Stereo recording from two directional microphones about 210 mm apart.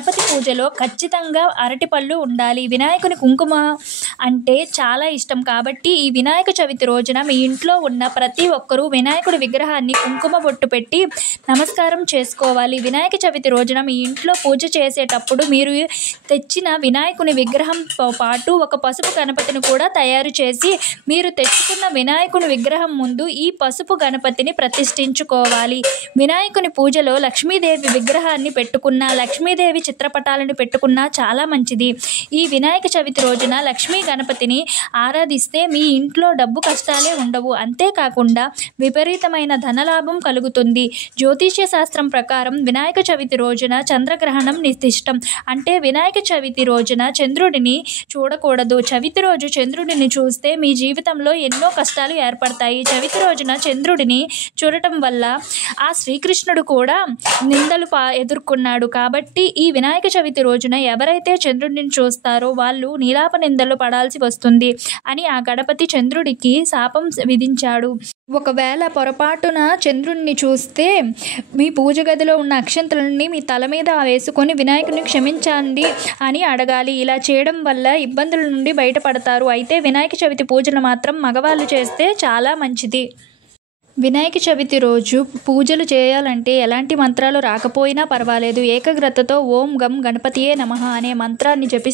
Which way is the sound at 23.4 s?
45° right (ahead or behind).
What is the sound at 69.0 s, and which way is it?
Speech, 40° right (ahead or behind).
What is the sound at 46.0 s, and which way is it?
A woman's voice, 45° right (ahead or behind).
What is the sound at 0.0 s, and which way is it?
A woman's voice, 35° right (ahead or behind).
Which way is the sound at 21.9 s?
45° right (ahead or behind).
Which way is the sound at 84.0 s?
35° right (ahead or behind).